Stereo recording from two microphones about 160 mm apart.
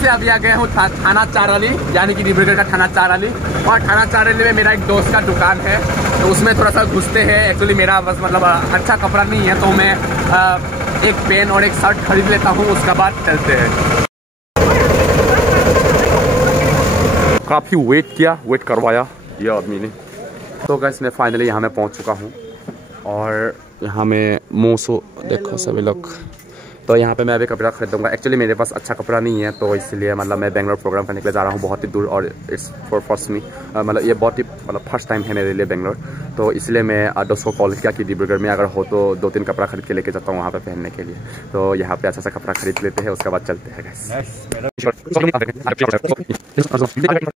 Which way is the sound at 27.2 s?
25° right (ahead or behind).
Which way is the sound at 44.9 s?
10° right (ahead or behind).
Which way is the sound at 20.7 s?
15° right (ahead or behind).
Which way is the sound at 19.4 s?
10° left (ahead or behind).